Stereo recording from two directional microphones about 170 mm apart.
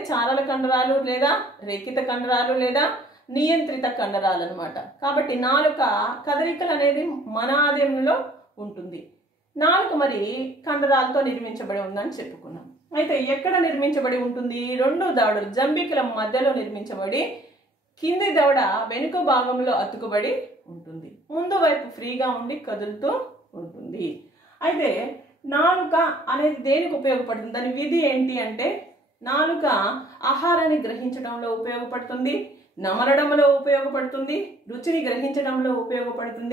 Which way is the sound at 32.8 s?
20° left (ahead or behind).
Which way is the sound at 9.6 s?
20° left (ahead or behind).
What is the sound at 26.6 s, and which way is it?
A man's voice, 25° left (ahead or behind).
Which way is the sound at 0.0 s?
20° left (ahead or behind).